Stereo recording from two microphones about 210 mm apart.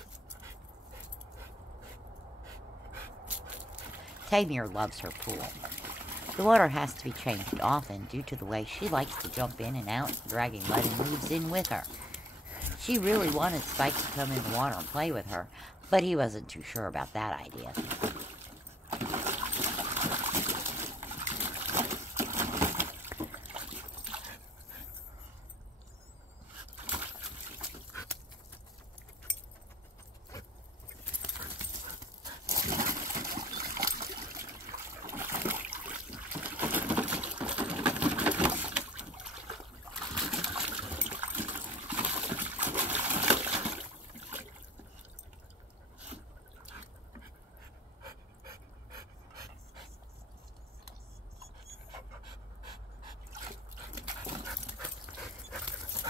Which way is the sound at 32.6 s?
40° right (ahead or behind).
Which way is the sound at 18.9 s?
15° right (ahead or behind).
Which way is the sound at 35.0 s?
10° right (ahead or behind).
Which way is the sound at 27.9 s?
10° left (ahead or behind).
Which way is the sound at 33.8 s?
15° right (ahead or behind).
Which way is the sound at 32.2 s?
15° right (ahead or behind).